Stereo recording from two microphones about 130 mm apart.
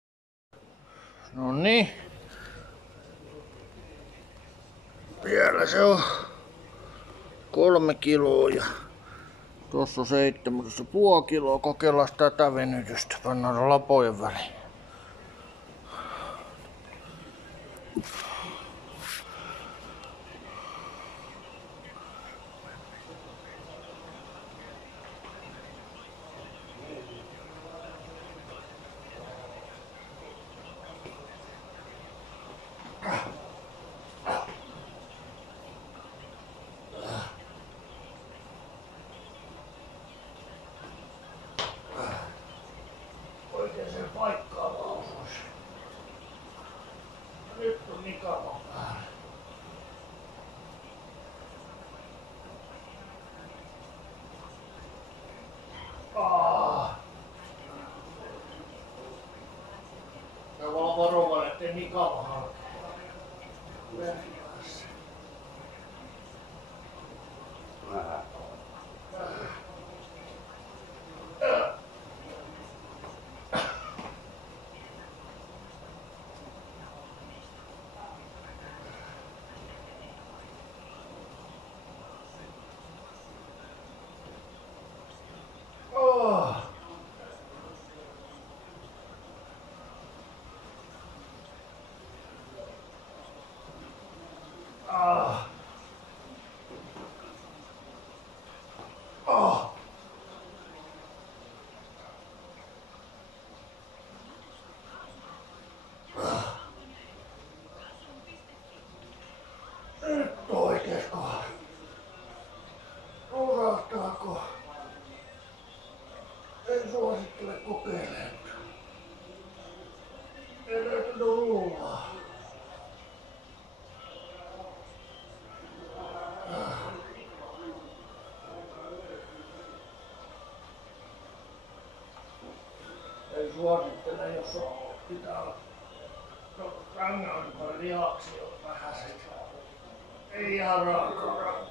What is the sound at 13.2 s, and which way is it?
Speech, centre (ahead or behind).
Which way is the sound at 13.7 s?
10° right (ahead or behind).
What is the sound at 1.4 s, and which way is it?
Speech, 10° right (ahead or behind).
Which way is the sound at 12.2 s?
15° left (ahead or behind).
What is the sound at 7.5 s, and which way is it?
Speech, centre (ahead or behind).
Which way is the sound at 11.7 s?
Centre (ahead or behind).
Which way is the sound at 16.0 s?
Centre (ahead or behind).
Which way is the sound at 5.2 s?
5° right (ahead or behind).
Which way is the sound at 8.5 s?
15° right (ahead or behind).